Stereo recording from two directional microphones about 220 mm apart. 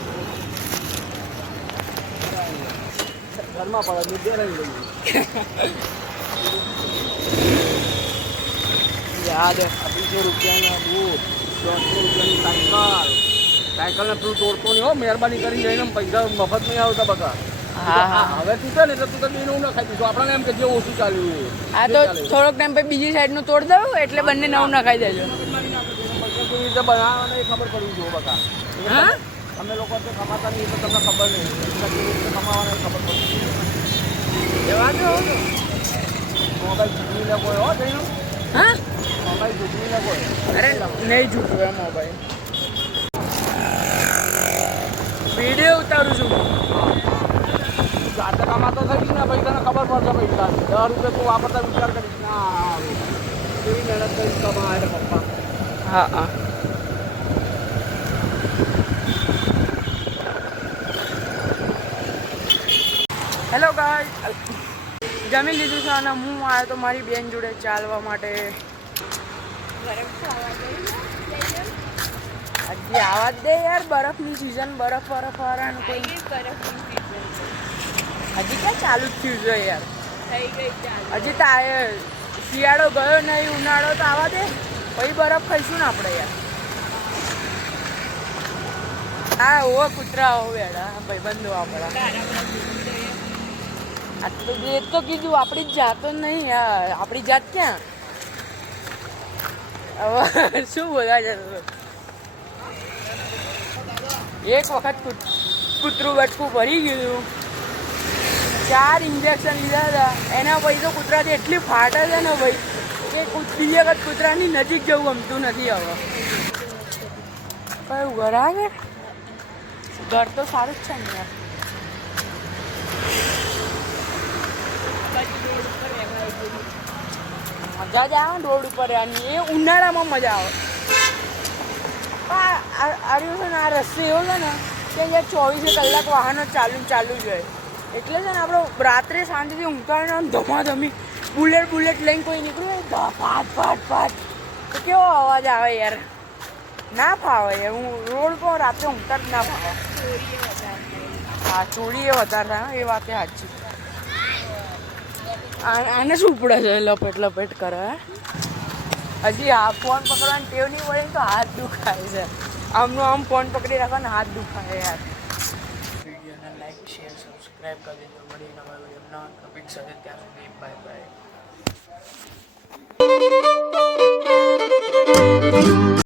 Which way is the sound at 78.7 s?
15° left (ahead or behind).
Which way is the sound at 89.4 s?
10° left (ahead or behind).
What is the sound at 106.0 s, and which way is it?
Speech, 10° left (ahead or behind).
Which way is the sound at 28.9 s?
20° left (ahead or behind).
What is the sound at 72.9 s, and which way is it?
Speech, 15° left (ahead or behind).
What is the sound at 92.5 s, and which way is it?
Vehicle, 50° left (ahead or behind).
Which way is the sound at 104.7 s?
5° left (ahead or behind).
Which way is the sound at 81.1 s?
15° left (ahead or behind).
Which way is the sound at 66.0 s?
10° left (ahead or behind).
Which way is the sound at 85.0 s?
15° left (ahead or behind).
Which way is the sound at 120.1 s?
30° left (ahead or behind).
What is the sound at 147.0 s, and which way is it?
Speech, 10° left (ahead or behind).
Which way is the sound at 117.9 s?
15° left (ahead or behind).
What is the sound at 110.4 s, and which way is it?
Speech, 10° left (ahead or behind).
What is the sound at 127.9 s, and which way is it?
Speech, 15° left (ahead or behind).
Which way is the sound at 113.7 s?
15° left (ahead or behind).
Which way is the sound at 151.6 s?
15° left (ahead or behind).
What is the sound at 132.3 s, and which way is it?
Speech, 10° left (ahead or behind).